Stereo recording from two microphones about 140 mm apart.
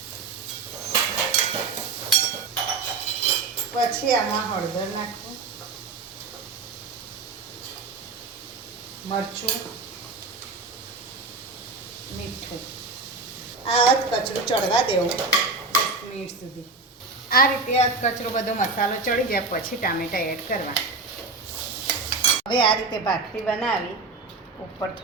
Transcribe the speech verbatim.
પછી આમાં હળદર નાખવું, મરચું, મીઠું. આ કચરું ચડવા દેવું દસ મિનિટ સુધી. આ રીતે આ કચરો બધો મસાલો ચડી જાય પછી ટામેટાં એડ કરવા. હવે આ રીતે ભાખરી બનાવી ઉપર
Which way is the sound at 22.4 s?
35° left (ahead or behind).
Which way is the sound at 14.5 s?
40° left (ahead or behind).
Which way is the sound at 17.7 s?
55° left (ahead or behind).